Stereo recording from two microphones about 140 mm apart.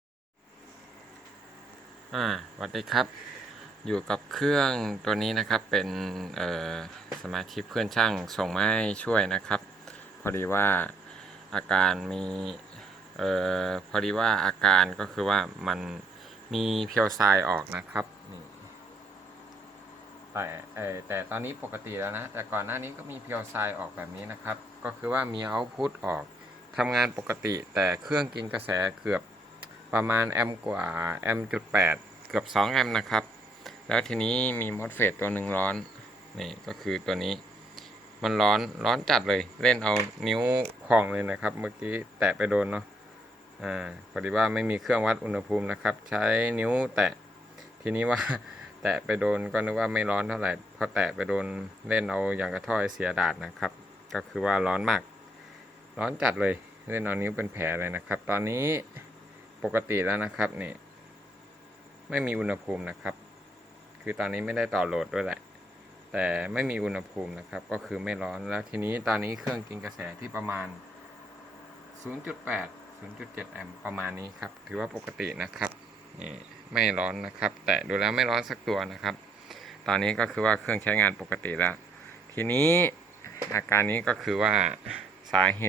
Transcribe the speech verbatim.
อ่าสวัสดีครับอยู่กับเครื่องตัวนี้นะครับเป็นเอ่อสมาชิกเพื่อนช่างส่งมาให้ช่วยนะครับพอดีว่าอาการมีเอ่อพอดีว่าอาการก็คือว่ามันมีเพียวทรายออกนะครับนี่แต่เอ่อแต่ตอนนี้ปกติแล้วนะแต่ก่อนหน้านี้ก็มีเพียวทรายออกแบบนี้นะครับก็คือว่ามีเอาท์พุตออกทำงานปกติแต่เครื่องกินกระแสเกือบประมาณแอมป์กว่าแอมป์จุดแปดเกือบสองแอมป์นะครับแล้วทีนี้มีมอสเฟตตัวหนึ่งร้อนนี่ก็คือตัวนี้มันร้อนร้อนจัดเลยเล่นเอานิ้วพองเลยนะครับเมื่อกี้แตะไปโดนเนาะอ่าพอดีว่าไม่มีเครื่องวัดอุณหภูมินะครับใช้นิ้วแตะทีนี้ว่าแตะไปโดนก็นึกว่าไม่ร้อนเท่าไหร่พอแตะไปโดนเล่นเอาอย่างกระท่อยเสียดาดนะครับก็คือว่าร้อนมากร้อนจัดเลยเล่นเอานิ้วเป็นแผลเลยนะครับตอนนี้ปกติแล้วนะครับนี่ไม่มีอุณหภูมินะครับคือตอนนี้ไม่ได้ต่อโหลดด้วยแหละแต่ไม่มีอุณหภูมินะครับก็คือไม่ร้อนแล้วทีนี้ตอนนี้เครื่องกินกระแสที่ประมาณ ศูนย์จุดแปด ศูนย์จุดเจ็ด แอมป์ประมาณนี้ครับถือว่าปกตินะครับนี่ไม่ร้อนนะครับแต่ดูแล้วไม่ร้อนสักตัวนะครับตอนนี้ก็คือว่าเครื่องใช้งานปกติแล้วทีนี้อาการนี้ก็คือว่าสาเห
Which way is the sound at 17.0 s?
20° right (ahead or behind).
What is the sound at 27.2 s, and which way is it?
Speech, 20° right (ahead or behind).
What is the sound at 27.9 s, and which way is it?
Speech, 30° right (ahead or behind).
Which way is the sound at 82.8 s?
20° left (ahead or behind).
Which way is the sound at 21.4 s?
15° right (ahead or behind).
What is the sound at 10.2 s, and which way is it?
Speech, 15° left (ahead or behind).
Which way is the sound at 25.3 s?
30° right (ahead or behind).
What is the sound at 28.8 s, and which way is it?
Speech, 5° right (ahead or behind).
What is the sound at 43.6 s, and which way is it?
Speech, 5° right (ahead or behind).